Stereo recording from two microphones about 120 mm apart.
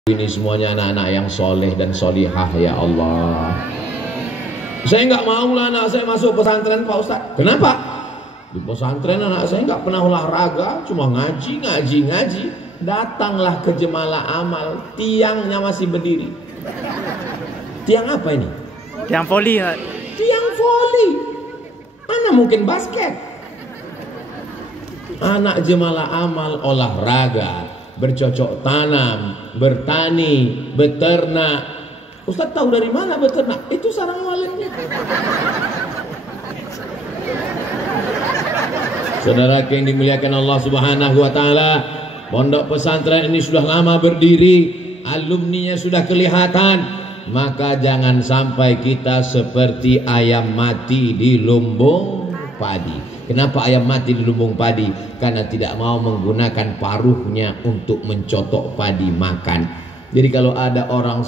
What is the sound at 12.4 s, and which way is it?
Speech, 60° left (ahead or behind).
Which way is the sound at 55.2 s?
65° left (ahead or behind).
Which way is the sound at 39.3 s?
55° left (ahead or behind).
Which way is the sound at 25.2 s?
55° left (ahead or behind).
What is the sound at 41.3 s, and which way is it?
A man's voice, 60° left (ahead or behind).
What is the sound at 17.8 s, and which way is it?
Speech, 50° left (ahead or behind).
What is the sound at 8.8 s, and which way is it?
Speech, 60° left (ahead or behind).